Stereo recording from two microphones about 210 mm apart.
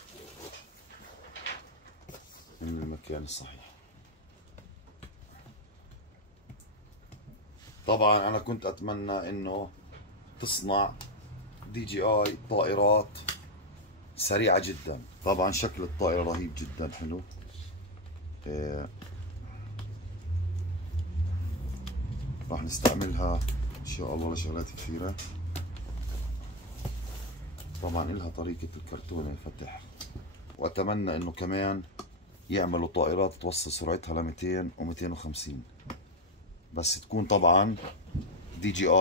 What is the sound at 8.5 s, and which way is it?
Speech, 25° left (ahead or behind).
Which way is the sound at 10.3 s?
25° left (ahead or behind).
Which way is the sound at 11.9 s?
50° left (ahead or behind).